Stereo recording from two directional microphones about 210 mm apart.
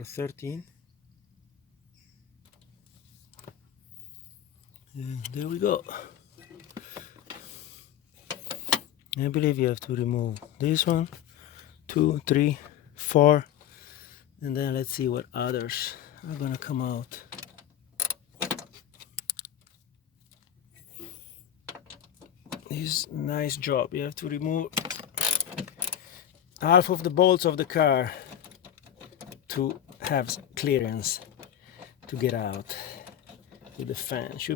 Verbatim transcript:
thirteen. And there we go. I believe you have to remove this one, two, three, four, and then let's see what others are gonna come out. This nice job. You have to remove half of the bolts of the car to have clearance to get out with the fan. Should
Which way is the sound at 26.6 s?
45° left (ahead or behind).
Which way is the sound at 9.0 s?
45° left (ahead or behind).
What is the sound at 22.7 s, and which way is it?
Speech, 45° left (ahead or behind).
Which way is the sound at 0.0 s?
10° left (ahead or behind).